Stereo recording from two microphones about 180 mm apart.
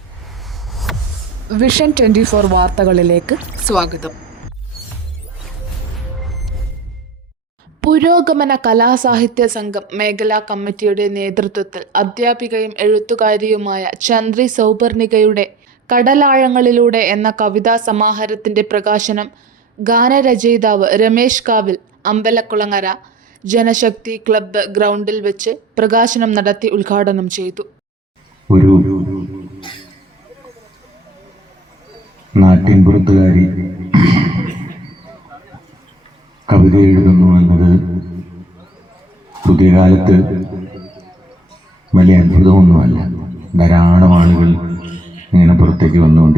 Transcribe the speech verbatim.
Vision twenty four വാർത്തകളിലേക്ക് സ്വാഗതം. പുരോഗമന കലാസാഹിത്യ സംഘം മേഖലാ കമ്മിറ്റിയുടെ നേതൃത്വത്തിൽ അധ്യാപികയും എഴുത്തുകാരിയുമായ ചന്ദ്രി സൗപർണികയുടെ കടലാഴങ്ങളിലൂടെ എന്ന കവിതാ സമാഹാരത്തിന്റെ പ്രകാശനം ഗാനരചയിതാവ് രമേശ് കാവിൽ അമ്പലക്കുളങ്ങര ജനശക്തി ക്ലബ്ബ് ഗ്രൗണ്ടിൽ വെച്ച് പ്രകാശനം നടത്തി ഉദ്ഘാടനം ചെയ്തു. ഒരു നാട്ടിൻപുറത്തുകാരി കവിത എഴുതുന്നു എന്നത് പുതിയ കാലത്ത് വലിയ അത്ഭുതമൊന്നുമല്ല. ധാരാളം ആളുകൾ ഇങ്ങനെ പുറത്തേക്ക് വന്നുകൊണ്ട്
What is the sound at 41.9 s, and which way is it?
A man's voice, 30° right (ahead or behind).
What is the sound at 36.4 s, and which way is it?
A man's voice, 25° right (ahead or behind).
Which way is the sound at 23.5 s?
45° right (ahead or behind).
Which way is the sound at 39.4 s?
25° right (ahead or behind).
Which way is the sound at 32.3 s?
25° right (ahead or behind).